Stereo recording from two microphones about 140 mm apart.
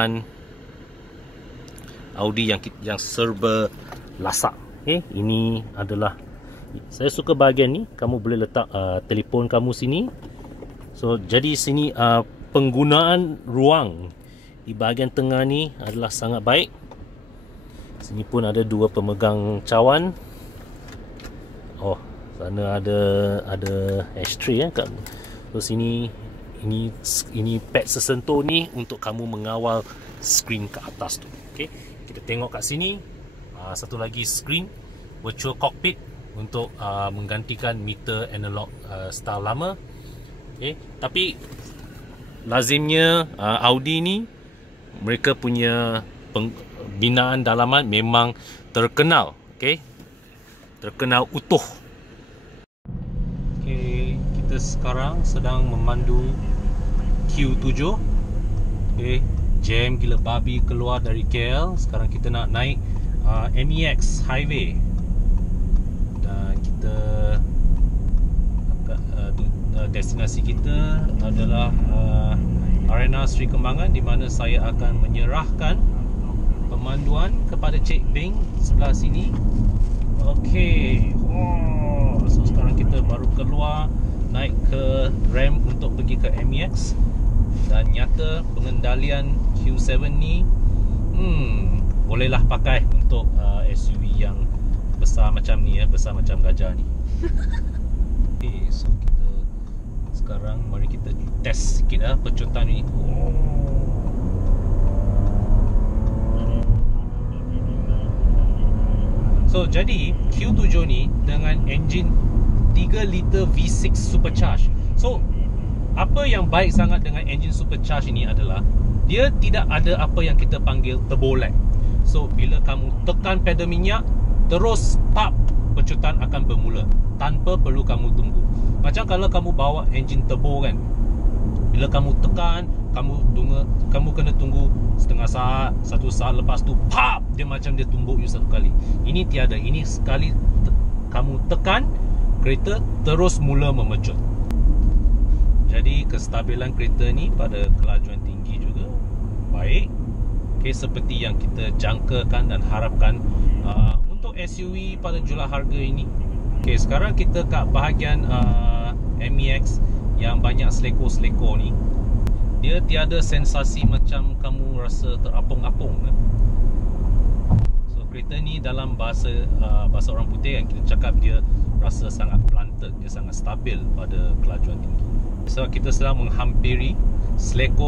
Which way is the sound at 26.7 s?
25° left (ahead or behind).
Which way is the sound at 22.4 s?
15° left (ahead or behind).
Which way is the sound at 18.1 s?
30° left (ahead or behind).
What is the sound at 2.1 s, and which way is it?
Speech, 5° left (ahead or behind).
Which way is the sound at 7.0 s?
35° left (ahead or behind).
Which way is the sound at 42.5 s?
10° left (ahead or behind).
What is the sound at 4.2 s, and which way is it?
Speech, 20° left (ahead or behind).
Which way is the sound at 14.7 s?
65° left (ahead or behind).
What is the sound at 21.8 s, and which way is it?
Speech, 15° left (ahead or behind).